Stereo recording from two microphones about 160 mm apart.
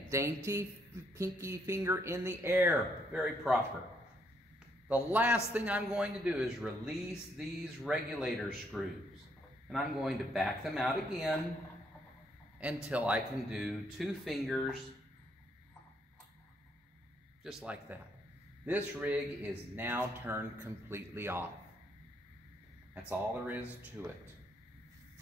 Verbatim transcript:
Dainty pinky finger in the air. Very proper. The last thing I'm going to do is release these regulator screws. And I'm going to back them out again until I can do two fingers just like that. This rig is now turned completely off. That's all there is to it.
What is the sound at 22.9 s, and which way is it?
Speech, 10° right (ahead or behind).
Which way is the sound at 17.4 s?
5° right (ahead or behind).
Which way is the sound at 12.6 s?
10° right (ahead or behind).